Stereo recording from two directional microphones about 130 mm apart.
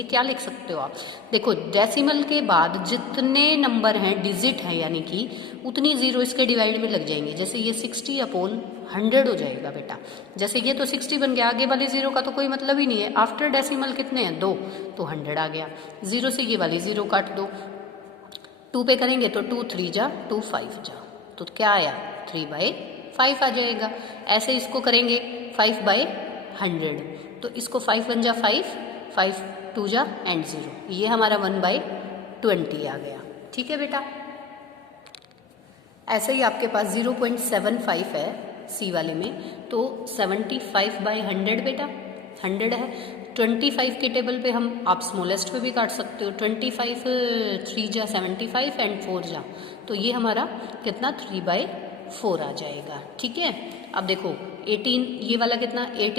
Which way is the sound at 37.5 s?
35° right (ahead or behind).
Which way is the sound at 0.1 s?
30° right (ahead or behind).